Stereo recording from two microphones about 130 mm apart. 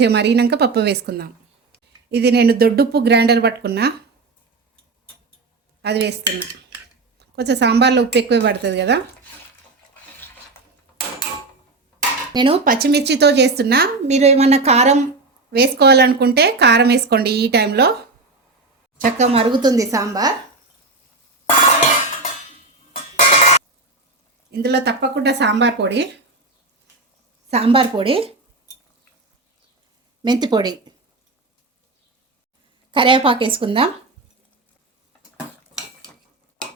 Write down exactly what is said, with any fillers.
మరిగినాక పప్పు వేసుకుందాం. ఇది నేను దొడ్డుప్పు గ్రైండర్ పట్టుకున్నా, అది వేస్తున్నా. కొంచెం సాంబార్లో ఉప్పు ఎక్కువ పడుతుంది కదా. నేను పచ్చిమిర్చితో చేస్తున్నా. మీరు ఏమన్నా కారం వేసుకోవాలనుకుంటే కారం వేసుకోండి. ఈ టైంలో చక్కగా మరుగుతుంది సాంబార్. ఇందులో తప్పకుండా సాంబార్ పొడి, సాంబార్ పొడి, మెంతి పొడి, కరివేపాకు వేసుకుందాం.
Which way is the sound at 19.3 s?
50° right (ahead or behind).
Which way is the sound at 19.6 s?
30° right (ahead or behind).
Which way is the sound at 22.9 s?
60° left (ahead or behind).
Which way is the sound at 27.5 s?
45° right (ahead or behind).